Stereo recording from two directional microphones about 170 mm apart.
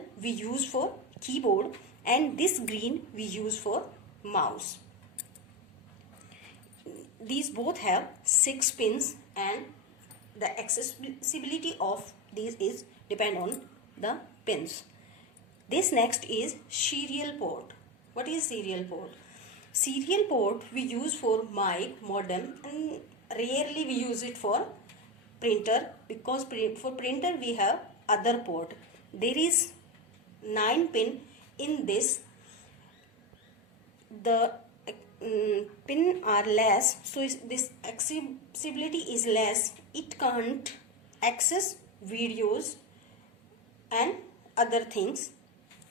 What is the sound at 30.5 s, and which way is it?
Speech, 50° left (ahead or behind).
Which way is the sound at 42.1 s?
55° left (ahead or behind).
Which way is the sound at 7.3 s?
50° left (ahead or behind).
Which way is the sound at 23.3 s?
45° left (ahead or behind).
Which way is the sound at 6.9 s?
50° left (ahead or behind).